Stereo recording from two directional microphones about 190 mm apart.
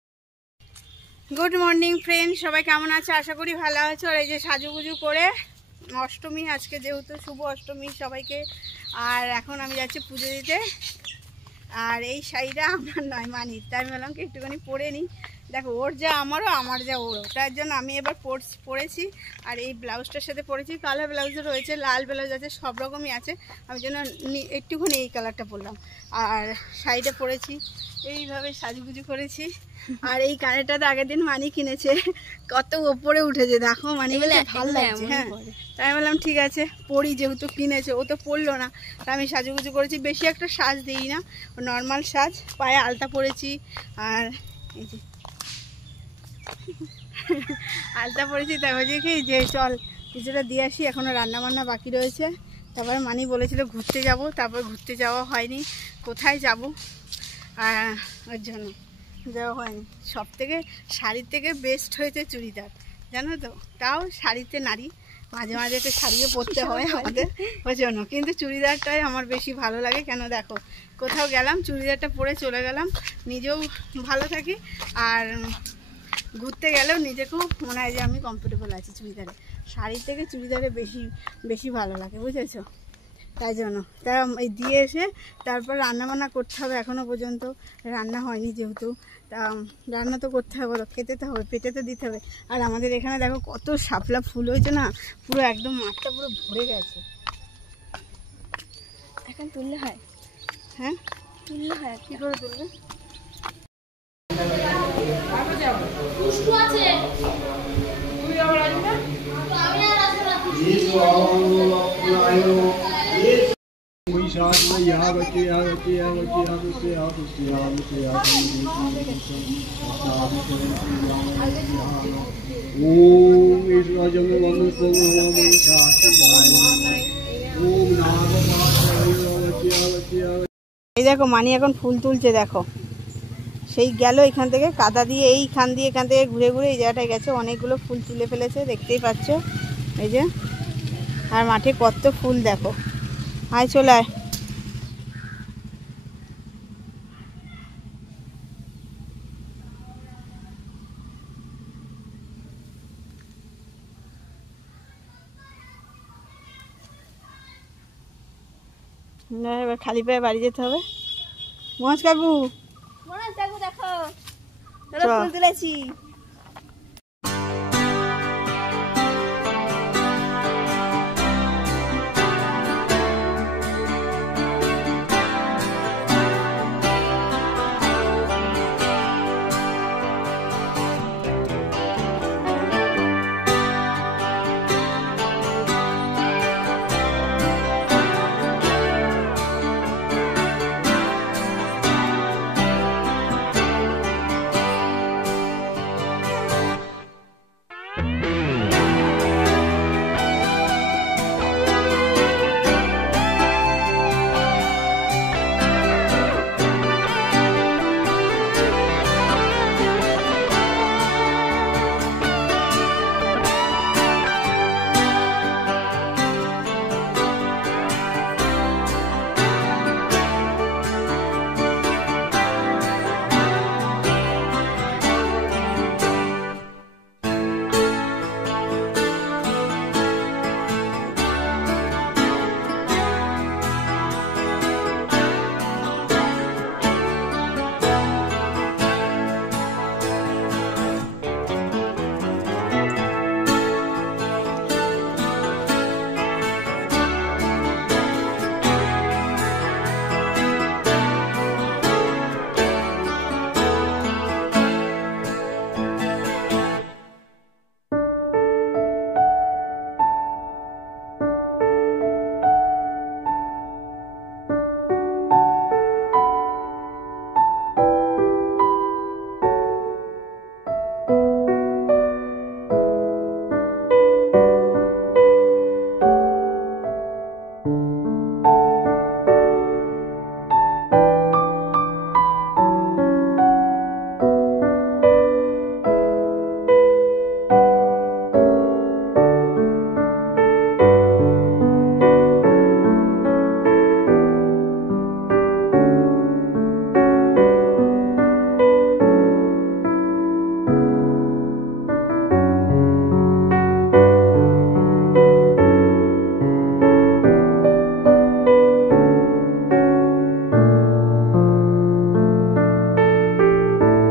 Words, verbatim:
Good morning friend सबाई केमन आछो आशा करी भालो आछो। और ये साजुगुजु करे अष्टमी आज के जेहेतु शुभ अष्टमी सबाइके और एखन आमी जाচ্ছি पुजो दिते। और ये शाड़ीटा आमार नय मानिर ताई आमि बोललाम कि एकटुखानि परे निই। देखो ओर जा आमारो आमार जा ओरो तार जन्य आमि एबार परेছি। और ये ब्लाउजटार साथे परेছি कालो ब्लाउजও রয়েছে लाल ब्लाउज আছে सब रकमই আছে। আমি জন্য একটুখানি এই কালারটা পরলাম আর শাড়িটা পরেছি এইভাবে সাজুগুজু করেছি। আর এই কানেরটা তো আগের দিন মানি কিনেছে কত উপরে উঠেছে দেখো মানি বলে ভালো লাগছে। হ্যাঁ তাই আমি বললাম ঠিক আছে পরি যেহেতু কিনেছে ও তো পরলো না তা আমি সাজুগুজু করেছি। বেশি একটা সাজ দিই না নর্মাল সাজ পায়ে আলতা পরেছি আর এই যে আলতা পরেছি। তাই বলছি কি যে চল কিছুটা দিয়ে আসি এখনও রান্নাবান্না বাকি রয়েছে। তারপরে মানি বলেছিল ঘুরতে যাব তারপর ঘুরতে যাওয়া হয়নি কোথায় যাব ওর জন্য যাওয়া হয়নি। সব থেকে শাড়ির থেকে বেস্ট হয়েছে চুড়িদার জানো তো। তাও শাড়িতে নারী মাঝে মাঝে একটা শাড়িও পরতে হয় আমাদের ওই জন্য কিন্তু চুড়িদারটাই আমার বেশি ভালো লাগে। কেন দেখো কোথাও গেলাম চুড়িদারটা পরে চলে গেলাম নিজেও ভালো থাকি আর ঘুরতে গেলেও নিজেকেও মনে হয় যে আমি কমফোর্টেবল আছি চুড়িদারে। শাড়ির থেকে চুড়িদারে বেশি বেশি ভালো লাগে বুঝেছো। তাই জন্য তা এই দিয়ে এসে তারপর রান্নাবান্না করতে হবে। এখনও পর্যন্ত রান্না হয়নি যেহেতু তা রান্না তো করতে হবে বলো খেতে তো হবে পেটে তো দিতে হবে। আর আমাদের এখানে দেখো কত শাপলা ফুল হয়েছে না পুরো একদম মাঠটা পুরো ভরে গেছে। এখন তুললে হয় হ্যাঁ তুললে হয় কী করে তুলবে এই দেখো মানি এখন ফুল তুলছে দেখো সেই গেল এখান থেকে কাদা দিয়ে এইখান দিয়ে এখান থেকে ঘুরে ঘুরে এই জায়গাটায় গেছে অনেকগুলো ফুল তুলে ফেলেছে দেখতেই পাচ্ছ এই যে। আর মাঠে কত ফুল দেখো আয় চলে আয়। না এবার খালি পায়ে বাড়ি যেতে হবে। মহাজ কাকু মহাজ কাকু দেখো ফুল তুলেছি।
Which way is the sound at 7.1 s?
5° right (ahead or behind).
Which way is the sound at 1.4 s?
10° left (ahead or behind).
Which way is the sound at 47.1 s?
5° left (ahead or behind).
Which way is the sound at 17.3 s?
10° left (ahead or behind).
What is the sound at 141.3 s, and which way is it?
Speech, centre (ahead or behind).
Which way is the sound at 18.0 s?
5° left (ahead or behind).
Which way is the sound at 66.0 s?
10° right (ahead or behind).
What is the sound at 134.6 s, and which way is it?
Speech, 15° right (ahead or behind).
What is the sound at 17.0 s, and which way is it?
Speech, 10° right (ahead or behind).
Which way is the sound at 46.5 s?
15° right (ahead or behind).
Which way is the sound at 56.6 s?
5° right (ahead or behind).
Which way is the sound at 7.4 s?
5° left (ahead or behind).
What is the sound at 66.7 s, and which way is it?
Speech, 15° left (ahead or behind).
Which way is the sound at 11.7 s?
Centre (ahead or behind).